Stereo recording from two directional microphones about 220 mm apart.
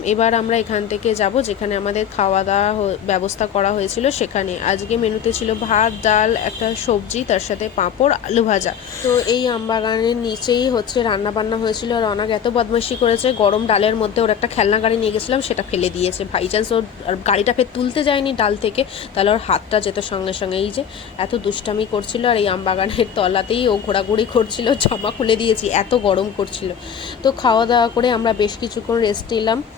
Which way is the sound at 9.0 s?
15° left (ahead or behind).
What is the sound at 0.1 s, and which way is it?
A woman's voice, 30° left (ahead or behind).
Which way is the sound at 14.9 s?
25° left (ahead or behind).